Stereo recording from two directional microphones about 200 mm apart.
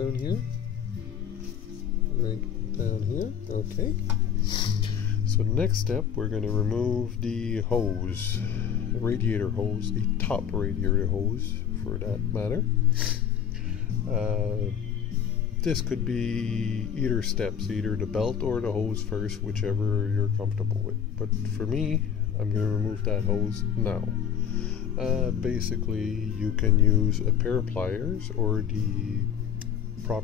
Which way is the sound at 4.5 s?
25° left (ahead or behind).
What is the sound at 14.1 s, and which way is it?
Speech, 5° right (ahead or behind).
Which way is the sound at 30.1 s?
5° right (ahead or behind).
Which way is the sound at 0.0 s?
20° left (ahead or behind).